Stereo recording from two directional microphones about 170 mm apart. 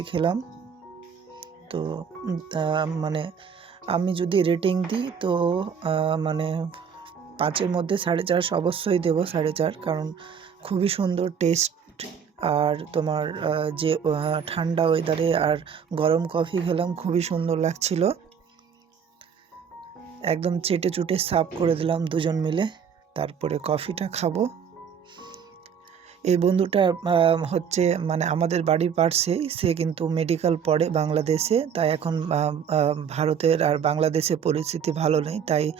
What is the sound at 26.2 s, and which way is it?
Speech, 40° right (ahead or behind).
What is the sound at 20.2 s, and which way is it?
Speech, 35° right (ahead or behind).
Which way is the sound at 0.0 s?
30° right (ahead or behind).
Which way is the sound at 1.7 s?
30° right (ahead or behind).